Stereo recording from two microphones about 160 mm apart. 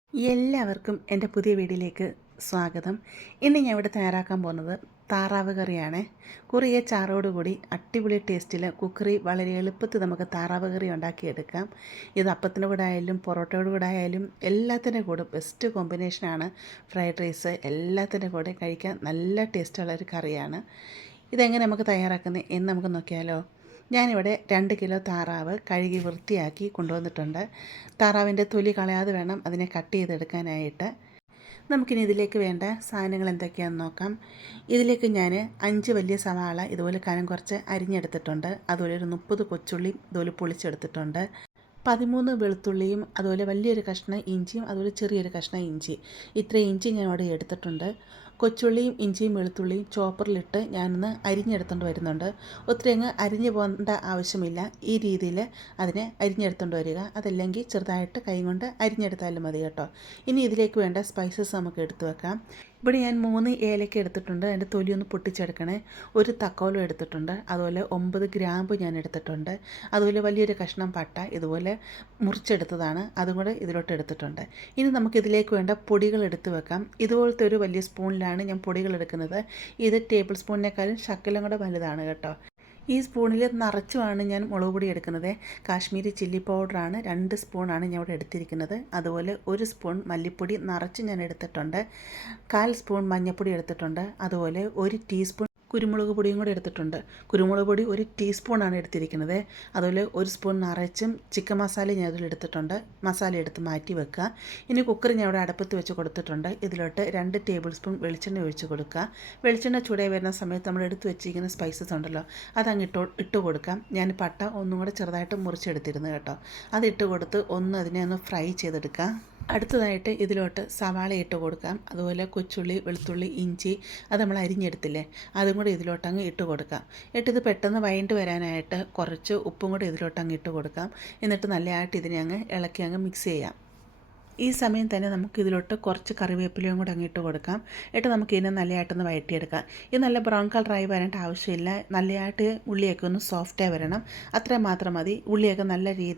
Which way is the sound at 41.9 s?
25° right (ahead or behind).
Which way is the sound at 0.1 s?
25° right (ahead or behind).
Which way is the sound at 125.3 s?
25° right (ahead or behind).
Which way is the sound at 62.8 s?
15° right (ahead or behind).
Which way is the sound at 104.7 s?
20° right (ahead or behind).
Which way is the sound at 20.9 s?
25° right (ahead or behind).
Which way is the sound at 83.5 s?
20° right (ahead or behind).